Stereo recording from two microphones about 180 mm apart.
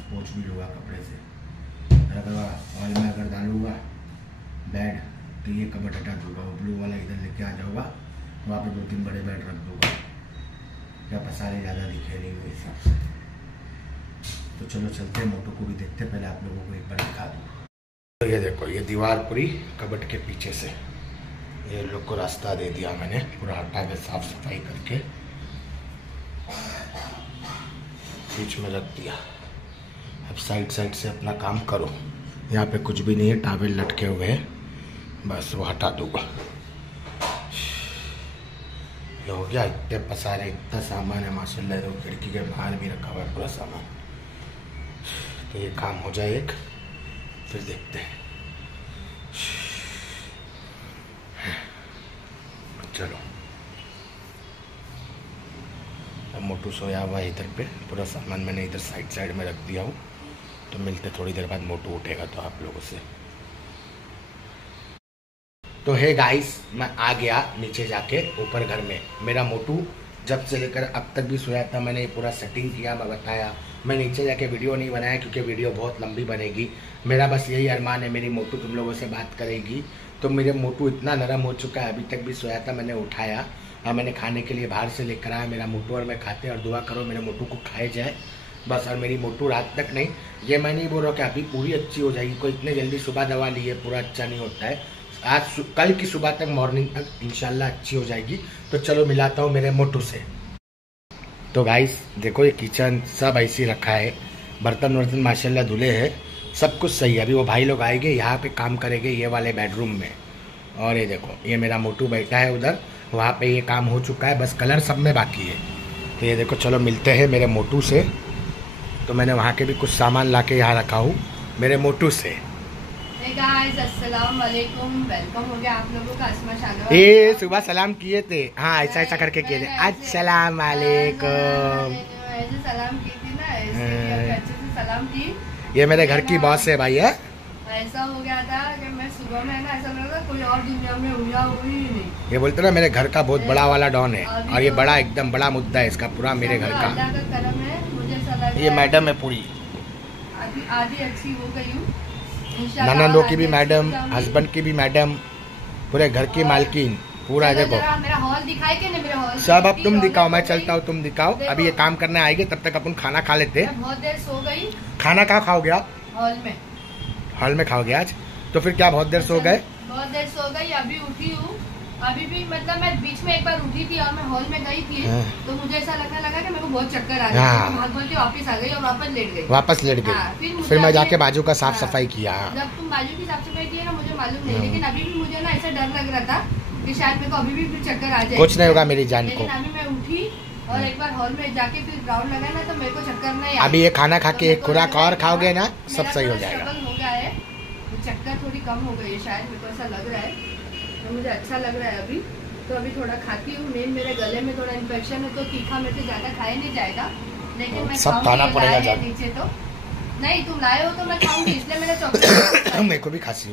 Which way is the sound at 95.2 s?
Centre (ahead or behind).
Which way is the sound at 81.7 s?
5° left (ahead or behind).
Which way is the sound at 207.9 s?
40° right (ahead or behind).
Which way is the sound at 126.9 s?
10° right (ahead or behind).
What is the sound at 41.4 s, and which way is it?
Speech, 15° right (ahead or behind).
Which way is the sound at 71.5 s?
Centre (ahead or behind).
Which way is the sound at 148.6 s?
10° right (ahead or behind).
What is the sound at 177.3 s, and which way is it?
Speech, 20° right (ahead or behind).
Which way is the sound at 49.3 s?
Centre (ahead or behind).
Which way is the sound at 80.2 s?
Centre (ahead or behind).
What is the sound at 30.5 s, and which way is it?
Speech, centre (ahead or behind).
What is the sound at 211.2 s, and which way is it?
A woman's voice, 35° right (ahead or behind).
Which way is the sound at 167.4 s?
10° right (ahead or behind).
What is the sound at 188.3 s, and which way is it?
Speech, 15° right (ahead or behind).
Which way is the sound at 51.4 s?
5° right (ahead or behind).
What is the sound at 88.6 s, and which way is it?
A man's voice, 5° left (ahead or behind).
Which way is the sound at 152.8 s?
10° right (ahead or behind).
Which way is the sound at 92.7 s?
5° left (ahead or behind).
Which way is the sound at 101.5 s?
5° right (ahead or behind).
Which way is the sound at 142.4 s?
Centre (ahead or behind).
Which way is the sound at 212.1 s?
15° right (ahead or behind).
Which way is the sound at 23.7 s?
Centre (ahead or behind).